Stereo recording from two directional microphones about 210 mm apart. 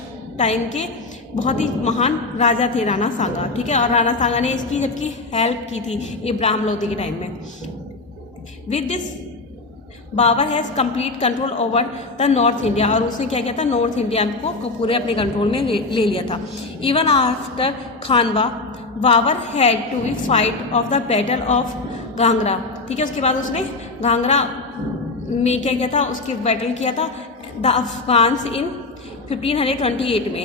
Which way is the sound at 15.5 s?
25° left (ahead or behind).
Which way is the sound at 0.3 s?
35° left (ahead or behind).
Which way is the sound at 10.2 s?
30° left (ahead or behind).